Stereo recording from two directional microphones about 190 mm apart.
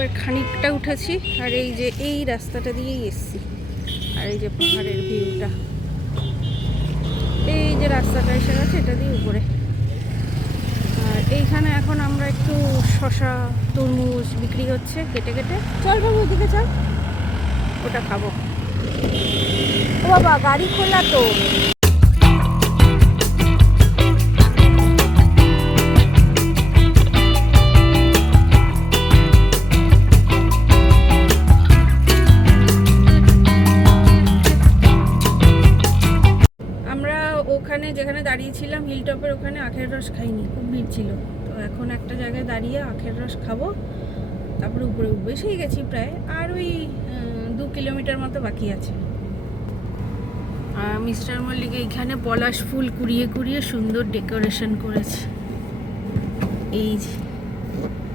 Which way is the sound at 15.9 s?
20° left (ahead or behind).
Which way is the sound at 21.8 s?
Centre (ahead or behind).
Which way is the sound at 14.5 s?
5° left (ahead or behind).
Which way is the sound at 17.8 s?
Centre (ahead or behind).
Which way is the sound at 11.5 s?
5° left (ahead or behind).